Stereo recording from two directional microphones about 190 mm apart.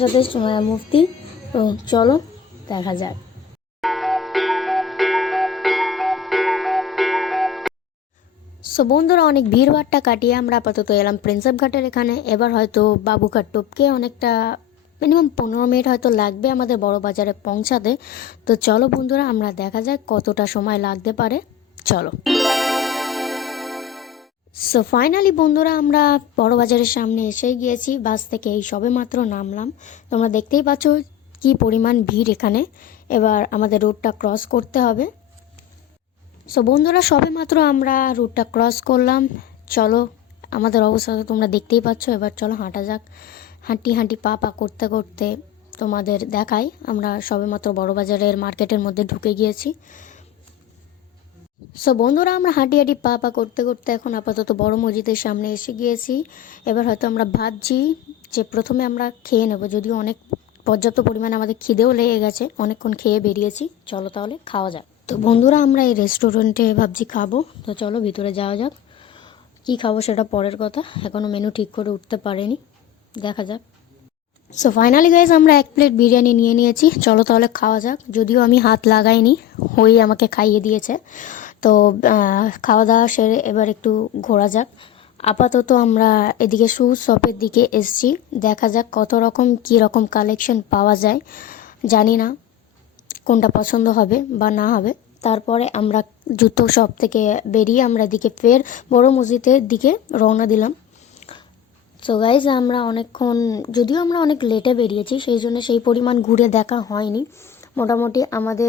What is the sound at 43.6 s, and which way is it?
A woman's voice, 50° left (ahead or behind).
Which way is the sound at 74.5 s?
45° left (ahead or behind).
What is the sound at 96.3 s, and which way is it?
A woman's voice, 55° left (ahead or behind).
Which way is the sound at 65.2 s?
35° left (ahead or behind).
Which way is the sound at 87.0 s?
45° left (ahead or behind).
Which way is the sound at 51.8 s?
50° left (ahead or behind).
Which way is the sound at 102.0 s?
25° left (ahead or behind).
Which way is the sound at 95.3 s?
30° left (ahead or behind).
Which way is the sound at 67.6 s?
25° left (ahead or behind).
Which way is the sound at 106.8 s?
20° left (ahead or behind).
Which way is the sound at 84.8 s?
35° left (ahead or behind).